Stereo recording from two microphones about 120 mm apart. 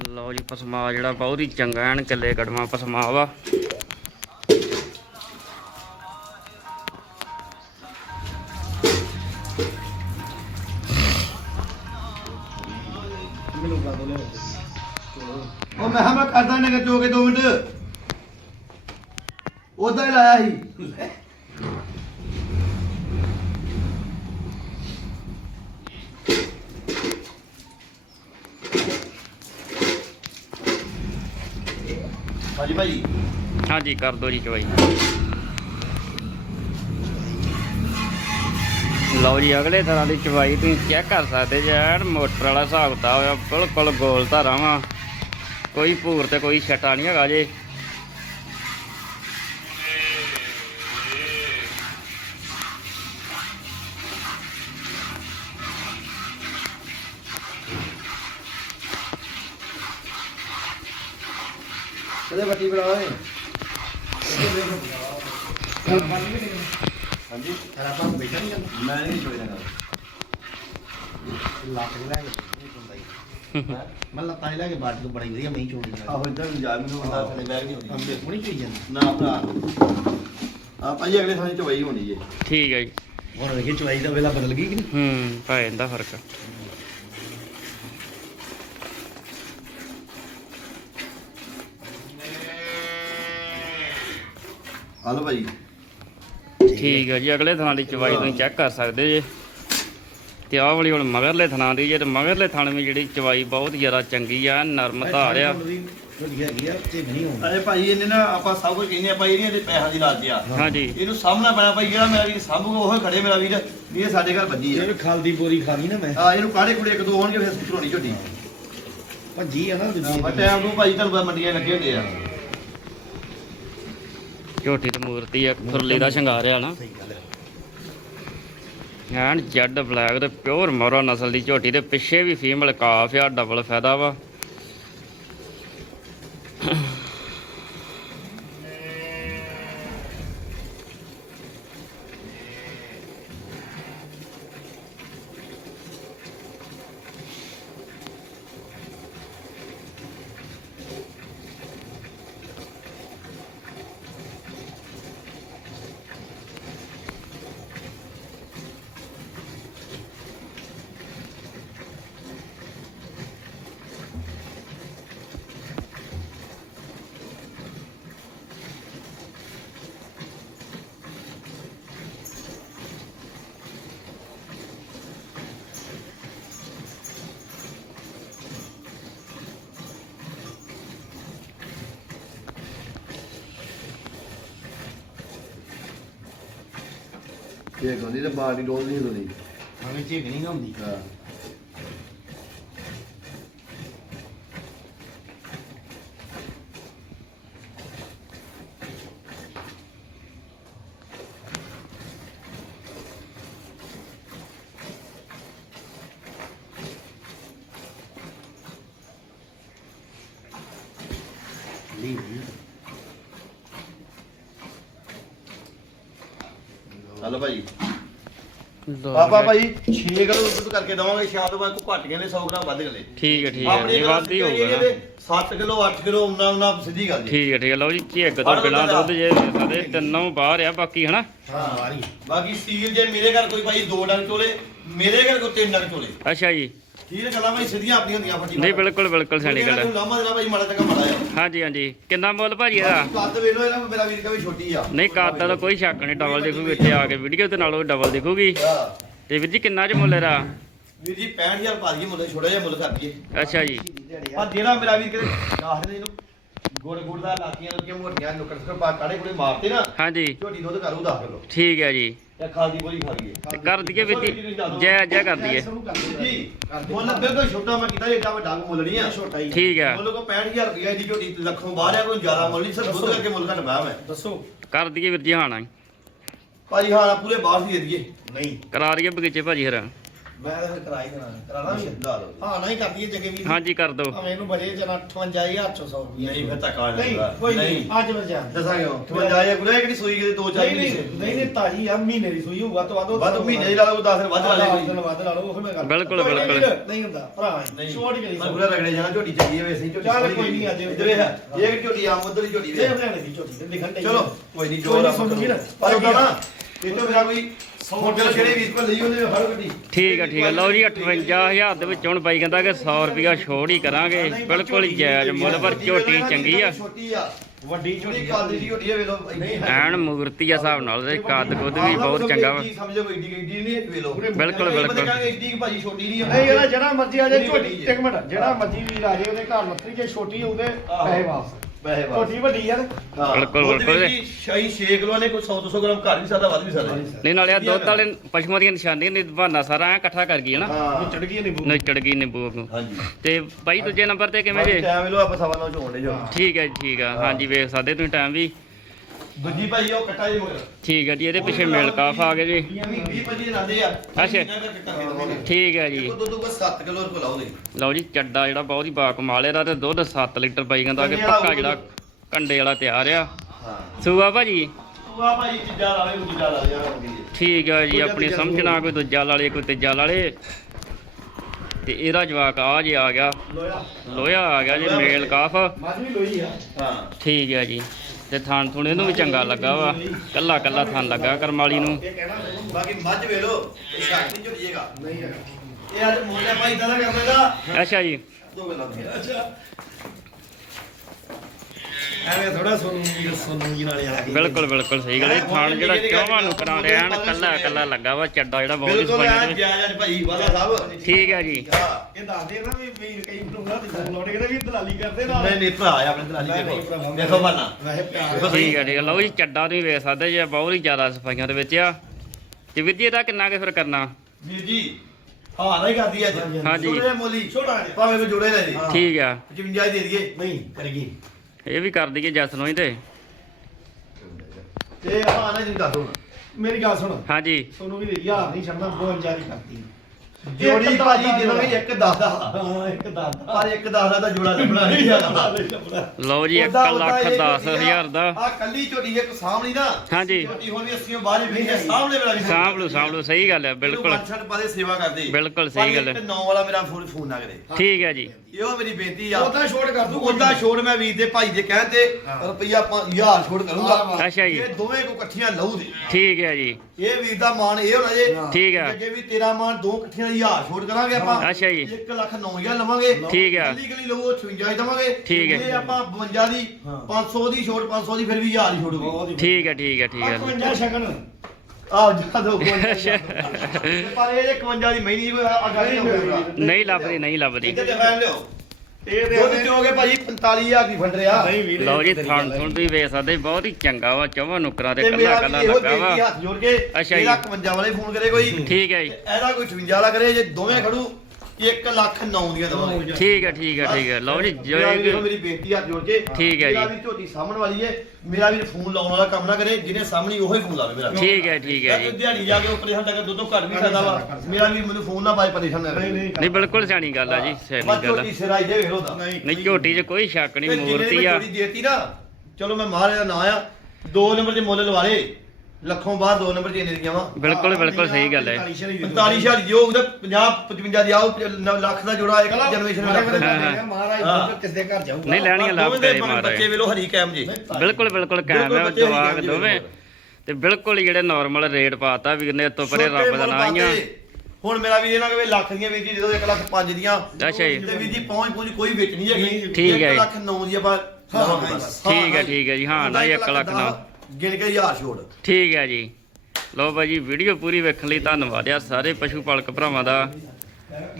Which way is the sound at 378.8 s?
30° left (ahead or behind).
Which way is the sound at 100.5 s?
30° left (ahead or behind).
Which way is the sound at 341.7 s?
25° left (ahead or behind).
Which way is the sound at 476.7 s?
20° left (ahead or behind).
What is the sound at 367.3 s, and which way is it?
A man's voice, 30° left (ahead or behind).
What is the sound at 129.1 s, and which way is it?
Speech, 30° left (ahead or behind).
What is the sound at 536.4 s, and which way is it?
Speech, 25° left (ahead or behind).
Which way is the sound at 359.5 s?
25° left (ahead or behind).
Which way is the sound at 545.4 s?
15° right (ahead or behind).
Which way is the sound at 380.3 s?
15° right (ahead or behind).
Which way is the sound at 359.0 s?
20° left (ahead or behind).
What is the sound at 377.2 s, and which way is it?
A man's voice, 25° left (ahead or behind).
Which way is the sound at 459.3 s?
40° left (ahead or behind).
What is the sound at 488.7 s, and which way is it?
A man's voice, 15° right (ahead or behind).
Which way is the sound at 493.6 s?
20° right (ahead or behind).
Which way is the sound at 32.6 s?
5° right (ahead or behind).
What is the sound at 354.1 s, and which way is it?
Speech, 35° left (ahead or behind).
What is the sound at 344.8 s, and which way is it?
A man's voice, 5° right (ahead or behind).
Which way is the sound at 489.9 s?
20° left (ahead or behind).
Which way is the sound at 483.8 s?
25° left (ahead or behind).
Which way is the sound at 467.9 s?
35° left (ahead or behind).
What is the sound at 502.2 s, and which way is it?
A man's voice, 50° left (ahead or behind).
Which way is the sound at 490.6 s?
45° left (ahead or behind).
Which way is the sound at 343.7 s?
25° left (ahead or behind).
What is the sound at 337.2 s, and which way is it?
A man's voice, 30° left (ahead or behind).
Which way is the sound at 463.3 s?
20° left (ahead or behind).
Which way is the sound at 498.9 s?
40° left (ahead or behind).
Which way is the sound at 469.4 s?
20° left (ahead or behind).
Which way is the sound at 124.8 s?
35° left (ahead or behind).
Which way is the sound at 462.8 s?
35° left (ahead or behind).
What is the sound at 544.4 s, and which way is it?
Speech, 30° left (ahead or behind).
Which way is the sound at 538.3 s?
25° left (ahead or behind).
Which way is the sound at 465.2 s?
20° left (ahead or behind).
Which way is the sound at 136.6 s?
35° left (ahead or behind).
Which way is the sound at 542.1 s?
Centre (ahead or behind).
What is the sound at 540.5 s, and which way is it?
A man's voice, 30° left (ahead or behind).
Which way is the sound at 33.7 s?
20° left (ahead or behind).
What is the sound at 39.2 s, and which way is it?
Speech, 25° left (ahead or behind).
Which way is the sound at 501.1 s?
25° left (ahead or behind).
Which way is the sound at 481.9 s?
20° left (ahead or behind).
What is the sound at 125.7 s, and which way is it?
A man's voice, 45° left (ahead or behind).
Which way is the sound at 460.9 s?
25° left (ahead or behind).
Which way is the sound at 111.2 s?
25° left (ahead or behind).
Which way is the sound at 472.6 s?
25° left (ahead or behind).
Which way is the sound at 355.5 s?
30° left (ahead or behind).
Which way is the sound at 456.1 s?
25° left (ahead or behind).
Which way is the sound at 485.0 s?
20° right (ahead or behind).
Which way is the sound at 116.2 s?
20° left (ahead or behind).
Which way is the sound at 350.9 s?
35° left (ahead or behind).